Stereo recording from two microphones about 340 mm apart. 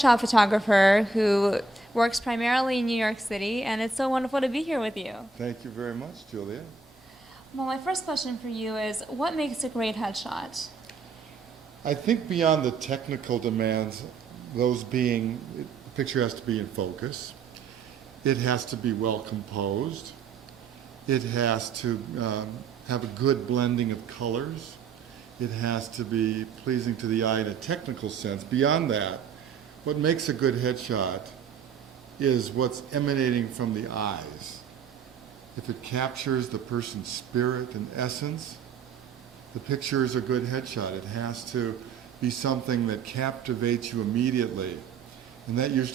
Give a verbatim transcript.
child photographer who works primarily in New York City, and it's so wonderful to be here with you. Thank you very much, Julia. Well, my first question for you is, what makes a great headshot? I think beyond the technical demands, those being, it, the picture has to be in focus, it has to be well composed, it has to um, have a good blending of colors, it has to be pleasing to the eye in a technical sense. Beyond that, what makes a good headshot is what's emanating from the eyes. If it captures the person's spirit and essence, the picture is a good headshot. It has to be something that captivates you immediately. And that usually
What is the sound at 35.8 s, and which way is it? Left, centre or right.
Speech, right.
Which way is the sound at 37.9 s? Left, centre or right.
Right.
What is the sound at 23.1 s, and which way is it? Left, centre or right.
Speech, right.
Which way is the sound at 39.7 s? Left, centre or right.
Right.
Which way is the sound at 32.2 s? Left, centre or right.
Right.